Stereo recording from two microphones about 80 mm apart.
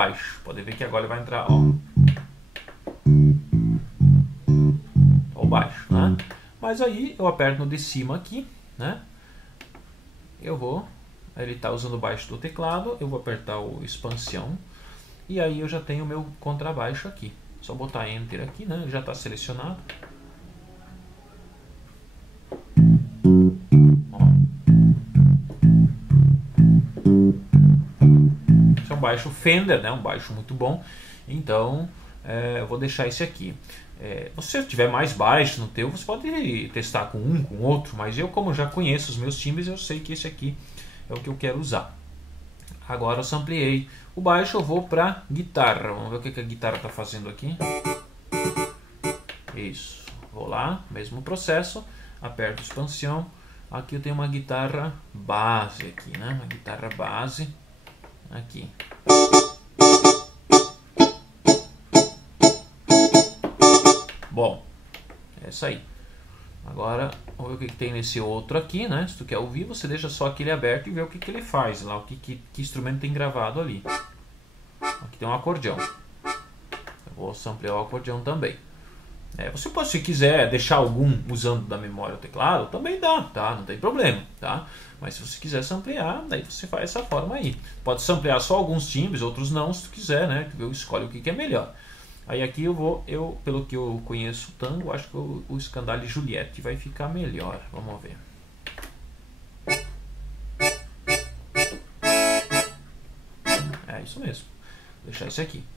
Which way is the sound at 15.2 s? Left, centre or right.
Left.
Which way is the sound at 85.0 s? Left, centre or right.
Left.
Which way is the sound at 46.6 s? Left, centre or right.
Left.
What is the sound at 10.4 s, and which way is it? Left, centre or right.
Speech, left.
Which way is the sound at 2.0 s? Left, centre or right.
Left.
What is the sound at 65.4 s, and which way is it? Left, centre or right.
Speech, left.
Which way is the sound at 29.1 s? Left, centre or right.
Centre.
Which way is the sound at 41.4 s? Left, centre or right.
Left.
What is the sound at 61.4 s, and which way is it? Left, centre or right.
Keyboard, centre.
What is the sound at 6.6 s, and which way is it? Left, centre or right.
Speech, left.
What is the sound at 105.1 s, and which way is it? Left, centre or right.
Speech, centre.